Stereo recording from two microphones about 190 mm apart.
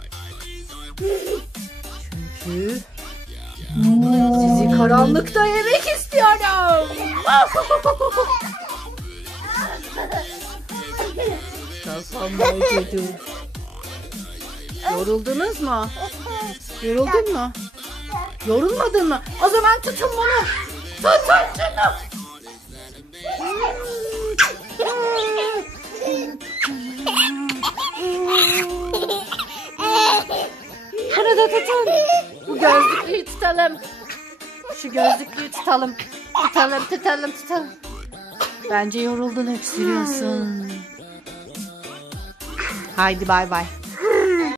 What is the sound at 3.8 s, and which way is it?
Humming, centre (ahead or behind).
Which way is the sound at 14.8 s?
Centre (ahead or behind).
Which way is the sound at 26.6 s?
10° right (ahead or behind).